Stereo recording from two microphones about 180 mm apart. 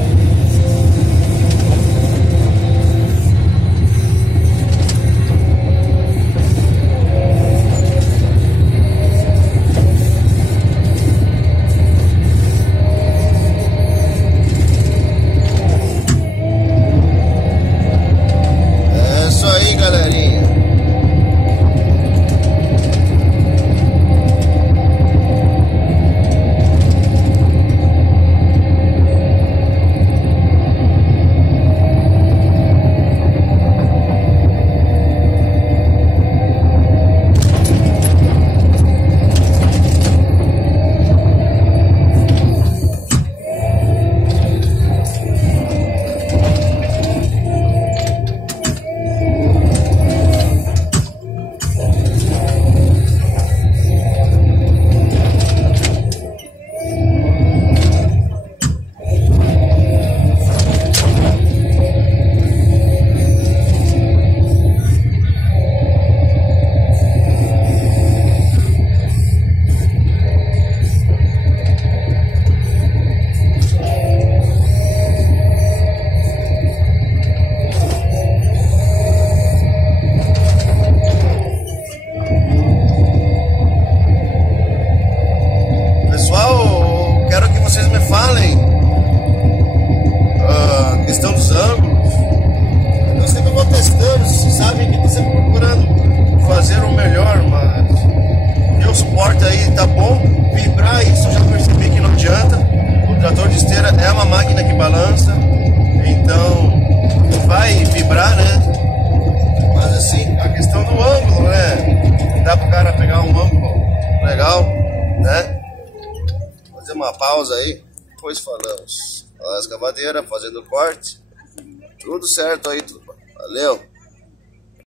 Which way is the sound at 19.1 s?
35° left (ahead or behind).